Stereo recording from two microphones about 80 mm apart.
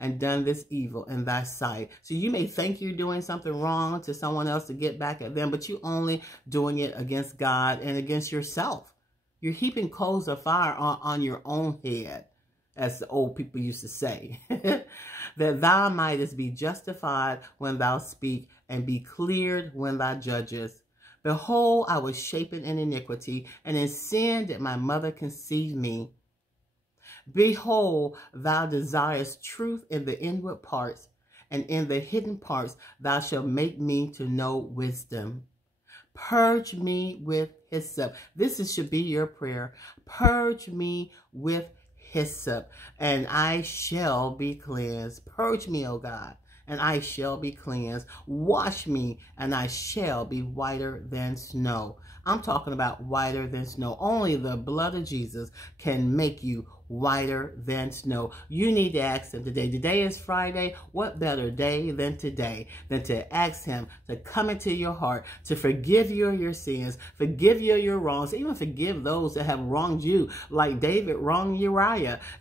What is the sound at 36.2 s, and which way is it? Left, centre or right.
Speech, left.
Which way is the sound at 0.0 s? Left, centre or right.
Left.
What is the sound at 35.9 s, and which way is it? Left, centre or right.
Gasp, left.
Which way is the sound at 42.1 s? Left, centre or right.
Left.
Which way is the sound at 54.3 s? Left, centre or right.
Left.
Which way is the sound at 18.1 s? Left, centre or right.
Left.